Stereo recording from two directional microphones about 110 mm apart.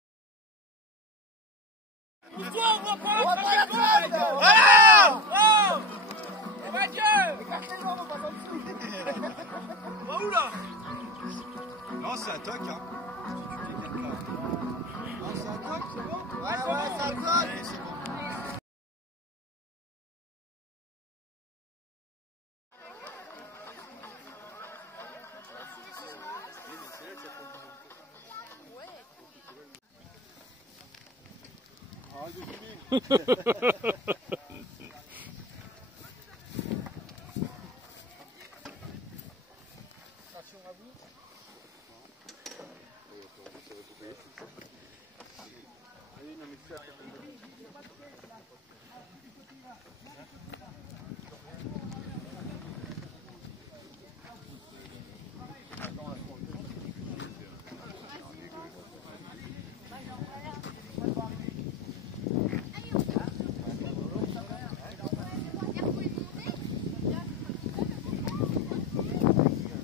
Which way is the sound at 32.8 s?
35° right (ahead or behind).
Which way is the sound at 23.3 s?
25° left (ahead or behind).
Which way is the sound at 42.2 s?
Centre (ahead or behind).